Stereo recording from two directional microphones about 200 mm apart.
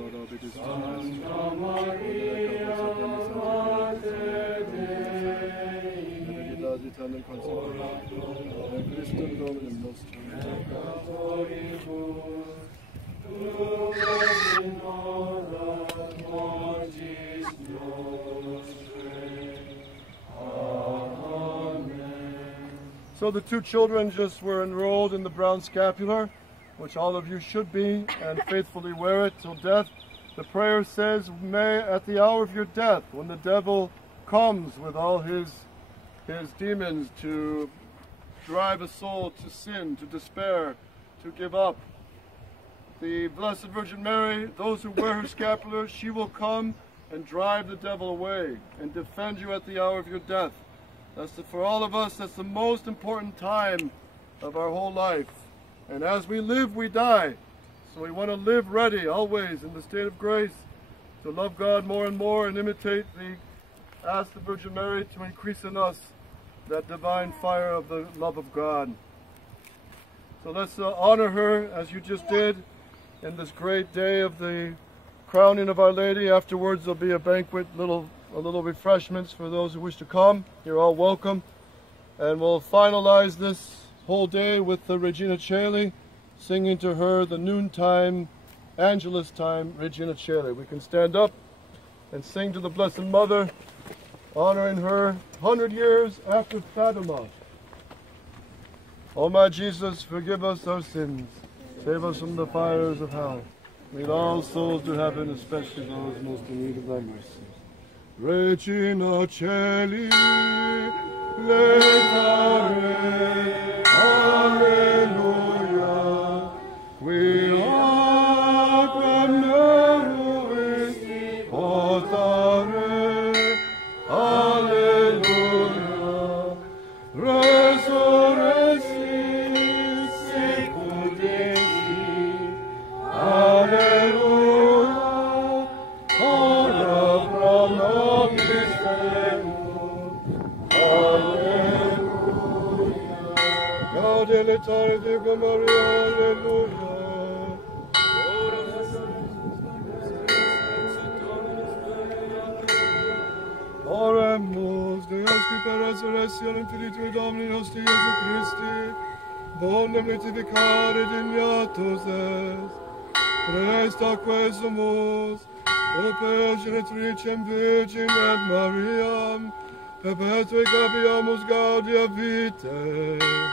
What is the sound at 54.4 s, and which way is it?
A man's voice, 20° left (ahead or behind).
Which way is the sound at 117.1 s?
50° right (ahead or behind).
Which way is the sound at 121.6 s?
Centre (ahead or behind).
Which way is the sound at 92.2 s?
5° right (ahead or behind).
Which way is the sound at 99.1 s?
5° right (ahead or behind).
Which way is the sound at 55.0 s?
30° left (ahead or behind).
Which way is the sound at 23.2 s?
10° left (ahead or behind).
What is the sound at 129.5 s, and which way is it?
Music, 40° left (ahead or behind).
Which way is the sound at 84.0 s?
35° left (ahead or behind).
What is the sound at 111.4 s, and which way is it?
Mantra, 45° right (ahead or behind).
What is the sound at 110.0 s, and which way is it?
Church bell, 20° left (ahead or behind).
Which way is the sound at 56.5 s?
15° left (ahead or behind).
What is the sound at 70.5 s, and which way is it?
Speech, 10° left (ahead or behind).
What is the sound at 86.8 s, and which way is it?
Speech, 30° left (ahead or behind).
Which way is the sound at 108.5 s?
45° right (ahead or behind).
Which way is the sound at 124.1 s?
Centre (ahead or behind).